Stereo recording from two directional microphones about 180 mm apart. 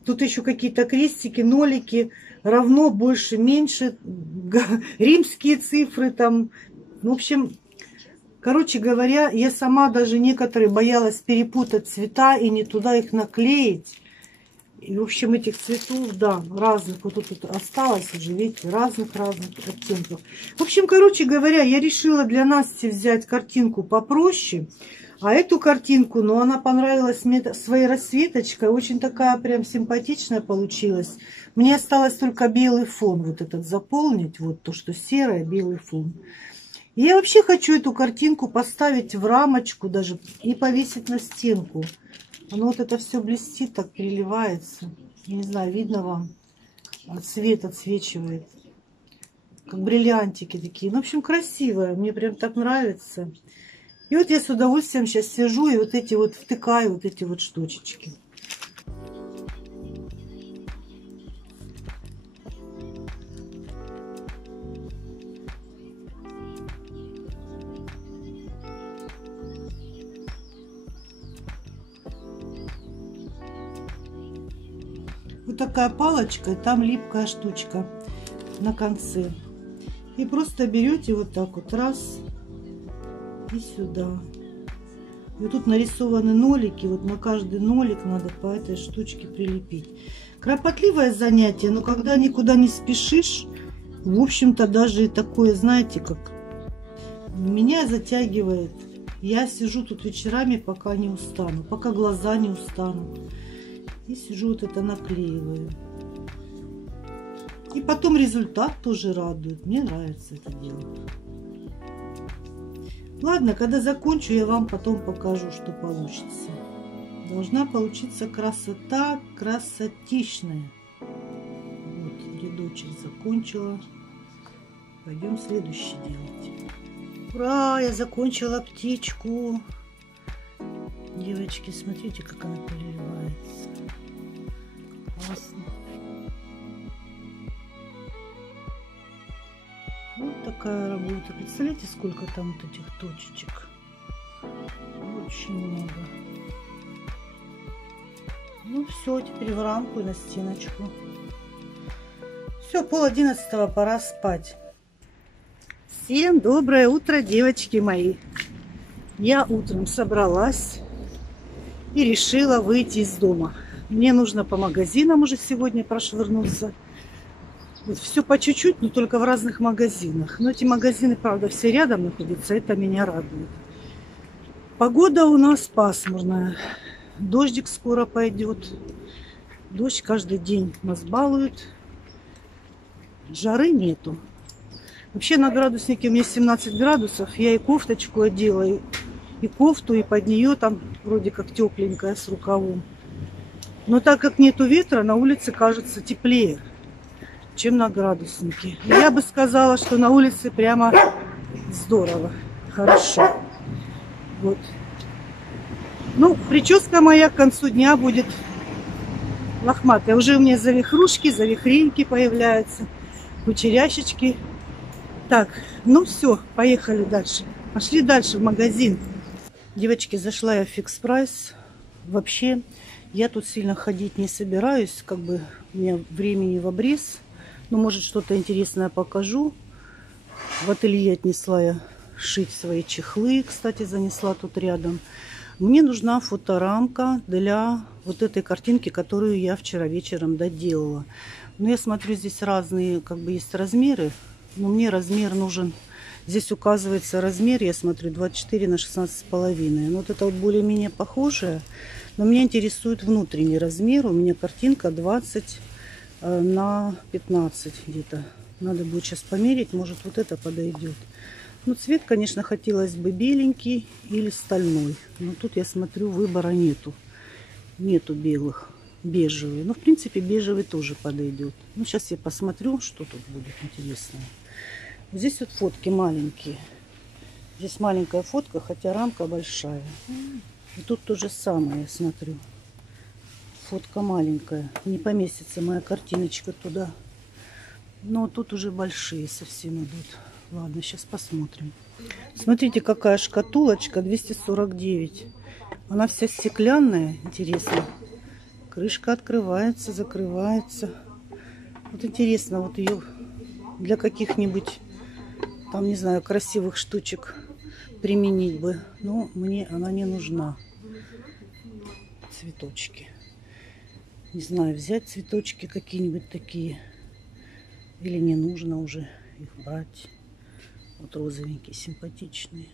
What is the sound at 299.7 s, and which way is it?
Speech, centre (ahead or behind).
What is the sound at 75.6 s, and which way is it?
A woman's voice, 35° right (ahead or behind).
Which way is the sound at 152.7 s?
5° left (ahead or behind).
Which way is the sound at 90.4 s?
40° right (ahead or behind).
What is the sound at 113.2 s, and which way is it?
Speech, 40° right (ahead or behind).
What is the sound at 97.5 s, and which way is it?
Speech, 30° right (ahead or behind).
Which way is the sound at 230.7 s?
15° right (ahead or behind).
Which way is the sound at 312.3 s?
Centre (ahead or behind).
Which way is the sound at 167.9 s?
5° right (ahead or behind).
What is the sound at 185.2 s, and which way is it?
Speech, 5° right (ahead or behind).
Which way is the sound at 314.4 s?
Centre (ahead or behind).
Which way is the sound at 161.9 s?
Centre (ahead or behind).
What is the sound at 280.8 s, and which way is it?
Speech, centre (ahead or behind).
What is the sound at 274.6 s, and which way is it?
Speech, 5° left (ahead or behind).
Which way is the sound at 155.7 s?
5° right (ahead or behind).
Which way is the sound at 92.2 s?
40° right (ahead or behind).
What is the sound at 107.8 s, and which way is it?
Speech, 40° right (ahead or behind).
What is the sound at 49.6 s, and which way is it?
Speech, 20° right (ahead or behind).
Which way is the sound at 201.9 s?
Centre (ahead or behind).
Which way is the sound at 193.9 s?
5° right (ahead or behind).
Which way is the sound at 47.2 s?
20° right (ahead or behind).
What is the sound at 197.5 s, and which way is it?
Speech, 5° right (ahead or behind).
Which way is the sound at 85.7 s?
35° right (ahead or behind).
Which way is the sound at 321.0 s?
Centre (ahead or behind).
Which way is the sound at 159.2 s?
5° right (ahead or behind).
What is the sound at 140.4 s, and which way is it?
Speech, 10° left (ahead or behind).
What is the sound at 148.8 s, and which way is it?
Speech, 5° left (ahead or behind).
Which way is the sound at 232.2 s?
5° right (ahead or behind).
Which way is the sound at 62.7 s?
Centre (ahead or behind).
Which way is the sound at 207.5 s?
Centre (ahead or behind).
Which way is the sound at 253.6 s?
Centre (ahead or behind).